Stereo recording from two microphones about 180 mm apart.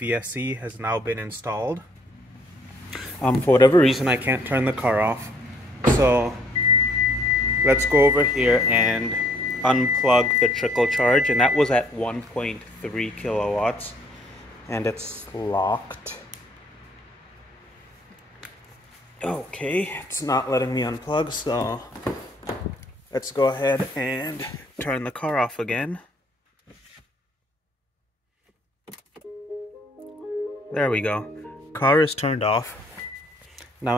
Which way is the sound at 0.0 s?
10° right (ahead or behind).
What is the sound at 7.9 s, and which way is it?
Speech, 10° right (ahead or behind).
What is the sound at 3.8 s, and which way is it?
Speech, centre (ahead or behind).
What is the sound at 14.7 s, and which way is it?
Speech, 15° left (ahead or behind).